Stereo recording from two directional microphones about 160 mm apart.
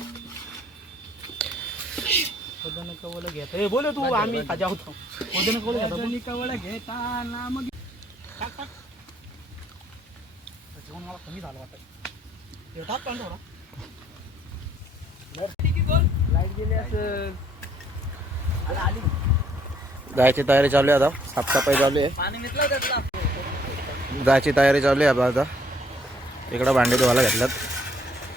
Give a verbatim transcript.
कवल घेता हे बोले तू आम्ही ताजा होतो वजन कवल घेता वजन कवल घेता ना मग टाक टाक जेवण मला कमी झालं वाटतं ते टाक पण थोडा लाईट गेली असेल आली जायची तयारी चालू आहे आता साफसफाई चालू आहे पाणी मिटलं त्यातला जायची तयारी चालू आहे आता इकडे भांडे धुवायला घेतल्यात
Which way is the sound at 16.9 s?
65° left (ahead or behind).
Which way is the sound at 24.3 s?
5° right (ahead or behind).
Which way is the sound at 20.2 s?
15° right (ahead or behind).